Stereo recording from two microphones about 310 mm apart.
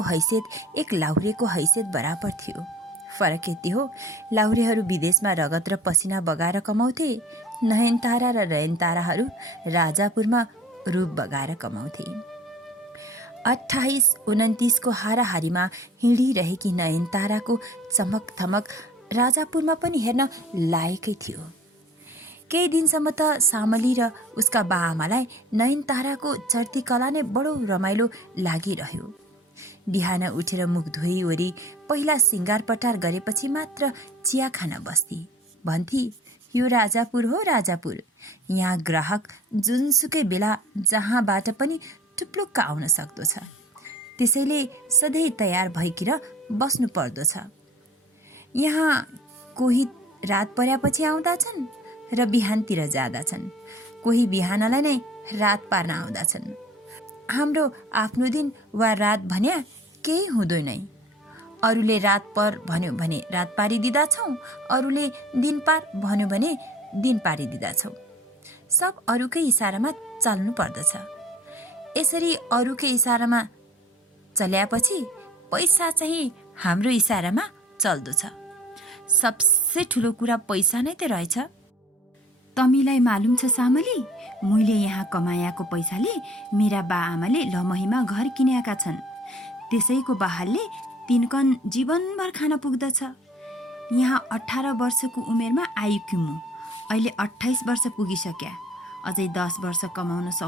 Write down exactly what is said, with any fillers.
हैसियत एक लाहुरेको हैसियत बराबर थियो। फरक यति हो, लाहुरेहरू विदेशमा रगत र पसिना बगाएर कमाउँथे, नयनतारा र नयनताराहरू राजापुरमा रूप बगाएर कमाउँथे। अट्ठाइस उन्तिसको हाराहारीमा हिँडिरहेकी नयनताराको चमक थमक राजापुरमा पनि हेर्न लायकै थियो। केही दिनसम्म त सामली र उसका बाआमालाई नयनताराको चर्ती कला नै बडो रमाइलो लागिरह्यो। बिहान उठेर मुख धोइवरी पहिला सिंगार पटार गरेपछि मात्र चिया खान बस्ती। भन्थे, यो राजापुर हो राजापुर, यहाँ ग्राहक जुनसुकै बेला जहाँबाट पनि टुप्लुक्क आउन सक्दो छ, त्यसैले सधैँ तयार भइकिन बस्नु पर्दो छ। यहाँ कोही रात पर्यापछि आउँदछन् र बिहानतिर जाँदछन्, कोही बिहानलाई नै रात पार्न आउँदछन्। हाम्रो आफ्नो दिन वा रात भन्या केही हुँदैन। अरूले रात पर भन्यो भने रात पारिदिँदछौँ, अरूले दिन पार भन्यो भने दिन पारिदिँदछौँ। सब अरूकै इसारामा चल्नु पर्दछ। यसरी अरूकै इसारामा चल्यापछि पैसा चाहिँ हाम्रो इसारामा चल्दो छ। सबसे ठुलो कुरा पैसा नै त रहेछ। तमीलाई मालुम छ सामली, मैले यहाँ कमायाको पैसाले मेरा बाआमाले लमहीमा घर किनेका छन्, त्यसैको बहालले तिनकन जीवनभर खान पुग्दछ। यहाँ अठार वर्षको उमेरमा आइक्यु म, अहिले अट्ठाइस वर्ष पुगिसक्या, अझै दस वर्ष कमाउन सक्छु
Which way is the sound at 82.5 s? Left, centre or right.
Centre.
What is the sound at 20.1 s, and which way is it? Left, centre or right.
A woman's voice, centre.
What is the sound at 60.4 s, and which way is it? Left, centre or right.
A woman's voice, centre.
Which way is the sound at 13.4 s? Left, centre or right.
Centre.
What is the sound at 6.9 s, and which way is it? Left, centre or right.
A woman's voice, centre.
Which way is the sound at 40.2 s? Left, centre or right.
Centre.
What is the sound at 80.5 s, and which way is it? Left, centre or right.
A woman's voice, centre.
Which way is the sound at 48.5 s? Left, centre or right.
Centre.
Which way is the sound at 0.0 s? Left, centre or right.
Centre.